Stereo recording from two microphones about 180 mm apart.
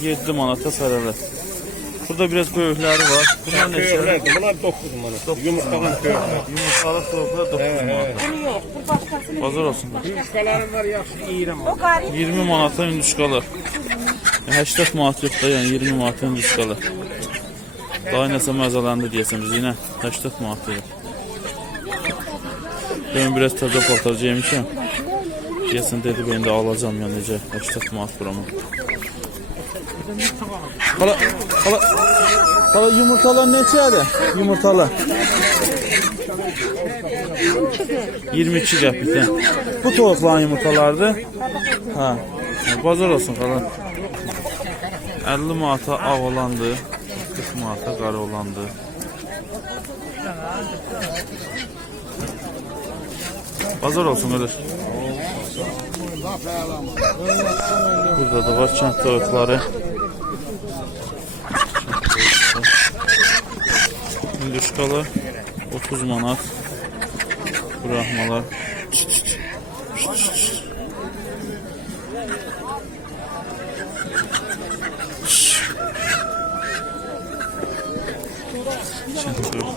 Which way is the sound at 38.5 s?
60° left (ahead or behind).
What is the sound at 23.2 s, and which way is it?
Speech, centre (ahead or behind).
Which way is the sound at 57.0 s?
70° left (ahead or behind).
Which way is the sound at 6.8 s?
15° left (ahead or behind).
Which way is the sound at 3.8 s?
50° right (ahead or behind).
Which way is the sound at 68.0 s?
55° left (ahead or behind).